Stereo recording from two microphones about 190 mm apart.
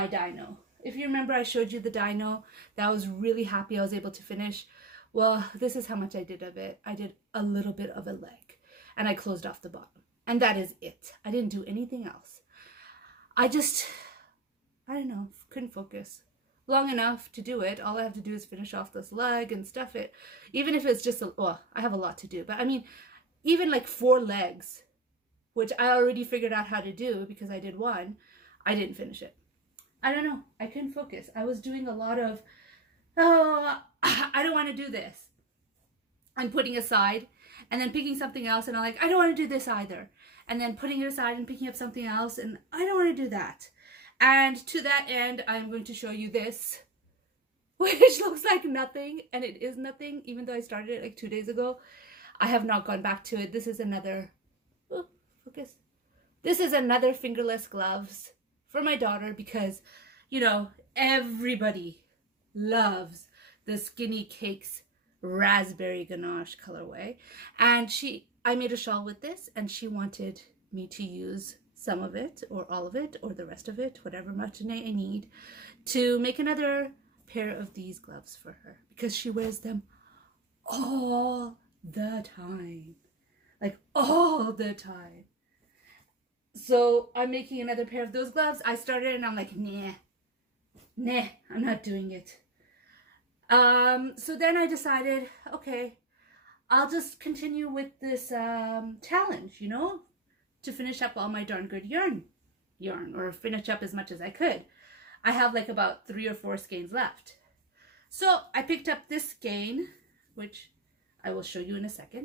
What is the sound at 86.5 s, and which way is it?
A woman's voice, 55° right (ahead or behind).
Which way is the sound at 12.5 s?
55° right (ahead or behind).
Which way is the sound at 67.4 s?
55° right (ahead or behind).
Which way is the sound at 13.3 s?
55° right (ahead or behind).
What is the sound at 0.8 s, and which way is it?
Speech, 60° right (ahead or behind).